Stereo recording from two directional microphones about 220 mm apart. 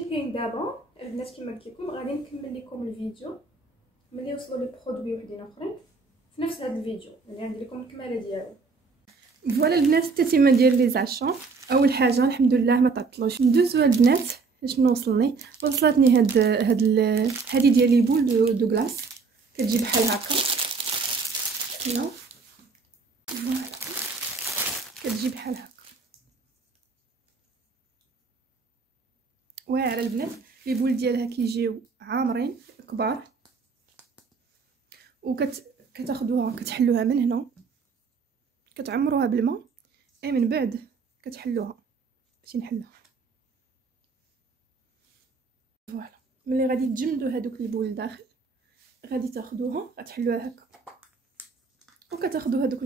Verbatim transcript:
كاين دابا البنات كما قلت لكم غادي نكمل لكم الفيديو ملي وصلوا لي برودوي وحدين اخرين في نفس هذا الفيديو اللي غندير لكم الكماله ديالو. فوالا البنات التتمه ديال لي زاشون. اول حاجه الحمد لله ما تعطلوش ندوزو البنات شنو وصلني. وصلتني هاد هاد هادي ديال لي بول دو, دو غلاس كتجي بحال هكا هنا فوالا كتجي بحال هكا واعره البنات. لي بول ديالها كيجيو عامرين كبار وكت كتاخذوها كتحلوها من هنا كتعمروها بالماء اي من بعد كتحلوها باش نحلها فوالا. ملي غادي تجمدوا هذوك لي بول لداخل غادي تاخذوها غتحلوها هكا وكتاخذوا هذوك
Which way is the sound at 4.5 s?
25° left (ahead or behind).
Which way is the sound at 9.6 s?
45° right (ahead or behind).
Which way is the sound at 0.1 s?
25° left (ahead or behind).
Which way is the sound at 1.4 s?
25° left (ahead or behind).